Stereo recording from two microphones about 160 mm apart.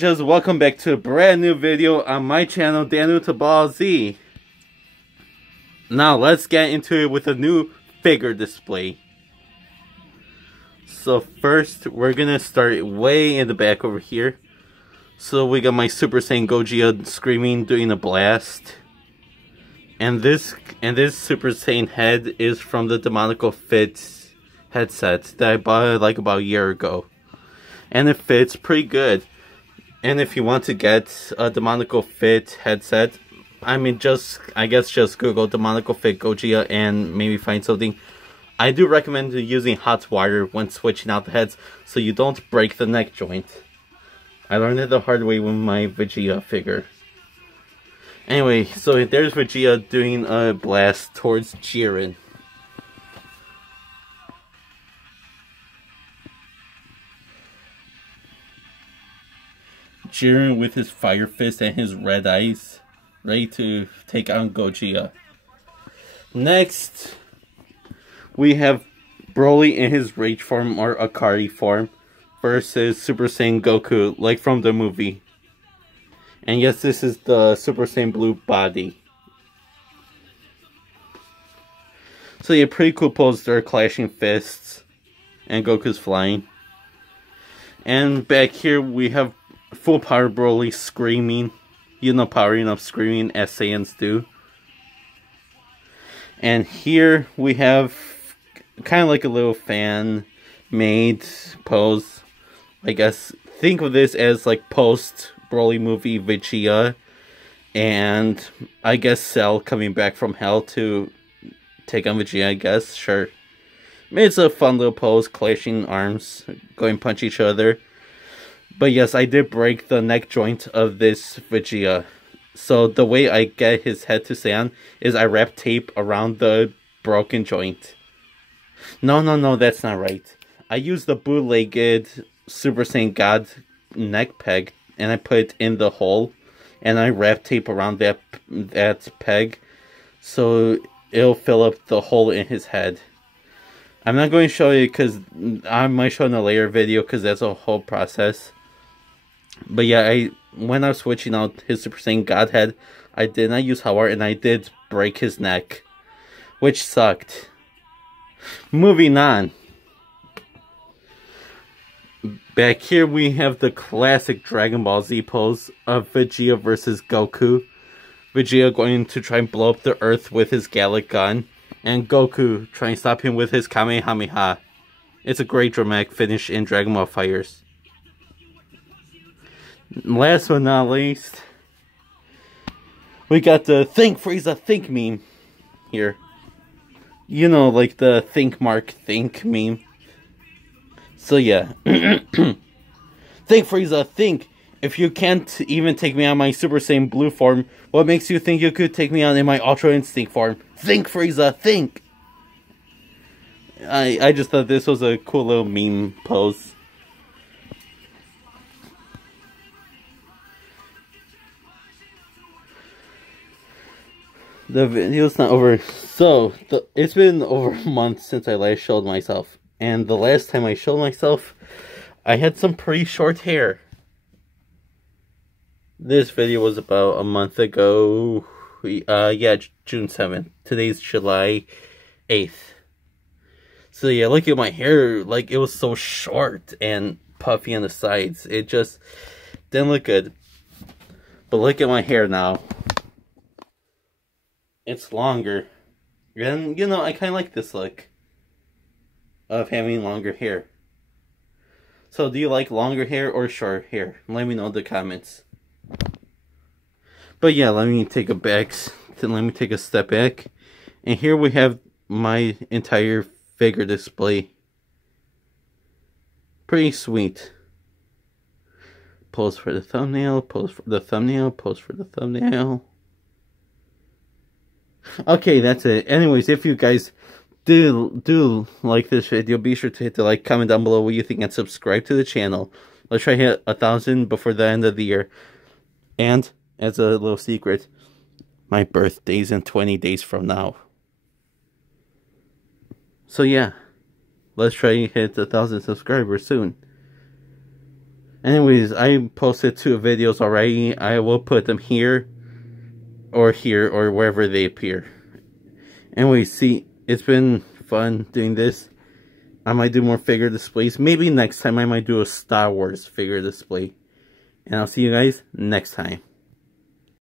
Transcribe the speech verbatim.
Just welcome back to a brand new video on my channel, Daniel to Ball Z. Now let's get into it with a new figure display. So first we're gonna start way in the back over here. So we got my Super Saiyan Gogeta screaming, doing a blast. And this and this Super Saiyan head is from the Demonical Fits headset that I bought like about a year ago. And it fits pretty good. And if you want to get a Demonical Fit headset, I mean, just, I guess just Google Demonical Fit Gogeta and maybe find something. I do recommend using hot wire when switching out the heads so you don't break the neck joint. I learned it the hard way with my Vegeta figure. Anyway, so there's Vegeta doing a blast towards Jiren. Jiren with his fire fist and his red eyes, ready to take on Gogeta. Next, we have Broly in his Rage form or Akari form versus Super Saiyan Goku, like from the movie. And yes, this is the Super Saiyan Blue body. So yeah, pretty cool pose there, clashing fists, and Goku's flying. And back here we have full power Broly screaming, you know, powering up screaming as Saiyans do. And here we have kind of like a little fan made pose. I guess think of this as like post Broly movie Vegeta, and I guess Cell coming back from hell to take on Vegeta, I guess, sure. I mean, it's a fun little pose, clashing arms, going punch each other. But yes, I did break the neck joint of this Vegeta. So the way I get his head to stay on is I wrap tape around the broken joint. No, no, no, that's not right. I used the bootlegged Super Saiyan God neck peg and I put it in the hole. And I wrap tape around that, that peg so it'll fill up the hole in his head. I'm not going to show you because I might show in a later video because that's a whole process. But yeah, I when I was switching out his Super Saiyan God head, I did not use hot wire and I did break his neck, which sucked. Moving on. Back here we have the classic Dragon Ball Z pose of Vegeta versus Goku. Vegeta going to try and blow up the earth with his Gallic gun, and Goku trying to stop him with his Kamehameha. It's a great dramatic finish in Dragon Ball FighterZ. Last but not least, we got the Think Frieza Think meme here. You know, like the Think Mark Think meme. So yeah. Think Frieza Think. If you can't even take me on my Super Saiyan Blue form, what makes you think you could take me on in my Ultra Instinct form? Think Frieza Think. I, I just thought this was a cool little meme pose. The video's not over. So, the, it's been over a month since I last showed myself. And the last time I showed myself, I had some pretty short hair. This video was about a month ago. Uh, yeah, June seventh. Today's July eighth. So yeah, look at my hair. Like, it was so short and puffy on the sides. It just didn't look good. But look at my hair now. It's longer. And, you know, I kind of like this look of having longer hair. So, do you like longer hair or short hair? Let me know in the comments. But yeah, let me take a back. Let me take a step back. And here we have my entire figure display. Pretty sweet. Pose for the thumbnail. Pose for the thumbnail. Pose for the thumbnail. Okay, that's it. Anyways, if you guys do do like this video, be sure to hit the like, comment down below what you think, and subscribe to the channel. Let's try to hit a thousand before the end of the year. And as a little secret, my birthday's in twenty days from now. So yeah, let's try to hit a thousand subscribers soon. Anyways, I posted two videos already. I will put them here, or here, or wherever they appear. Anyways, see, it's been fun doing this. I might do more figure displays. Maybe next time I might do a Star Wars figure display. And I'll see you guys next time.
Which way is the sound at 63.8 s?
60° right (ahead or behind).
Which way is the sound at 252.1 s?
5° left (ahead or behind).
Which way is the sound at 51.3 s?
35° right (ahead or behind).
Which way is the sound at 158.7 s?
10° left (ahead or behind).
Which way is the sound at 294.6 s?
5° left (ahead or behind).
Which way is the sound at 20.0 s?
Centre (ahead or behind).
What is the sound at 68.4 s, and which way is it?
Speech, centre (ahead or behind).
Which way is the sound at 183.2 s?
5° left (ahead or behind).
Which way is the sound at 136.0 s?
Centre (ahead or behind).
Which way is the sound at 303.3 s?
5° left (ahead or behind).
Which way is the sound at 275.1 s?
20° left (ahead or behind).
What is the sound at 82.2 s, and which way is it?
Speech, centre (ahead or behind).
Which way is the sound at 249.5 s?
5° right (ahead or behind).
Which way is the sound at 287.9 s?
35° right (ahead or behind).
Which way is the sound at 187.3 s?
Centre (ahead or behind).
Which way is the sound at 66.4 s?
50° right (ahead or behind).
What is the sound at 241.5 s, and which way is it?
Speech, centre (ahead or behind).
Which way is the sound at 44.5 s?
10° left (ahead or behind).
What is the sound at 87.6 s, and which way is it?
Speech, centre (ahead or behind).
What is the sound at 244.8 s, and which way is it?
Speech, centre (ahead or behind).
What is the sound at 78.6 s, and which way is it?
Speech, 5° right (ahead or behind).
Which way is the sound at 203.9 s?
Centre (ahead or behind).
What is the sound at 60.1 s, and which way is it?
Speech, 65° right (ahead or behind).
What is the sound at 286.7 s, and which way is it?
Speech, 25° right (ahead or behind).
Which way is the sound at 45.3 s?
15° left (ahead or behind).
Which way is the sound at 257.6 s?
15° right (ahead or behind).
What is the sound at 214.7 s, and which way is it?
Speech, 15° left (ahead or behind).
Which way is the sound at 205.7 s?
20° right (ahead or behind).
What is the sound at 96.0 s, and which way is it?
Speech, 5° left (ahead or behind).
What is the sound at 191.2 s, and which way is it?
Speech, centre (ahead or behind).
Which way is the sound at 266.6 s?
Centre (ahead or behind).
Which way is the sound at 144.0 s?
Centre (ahead or behind).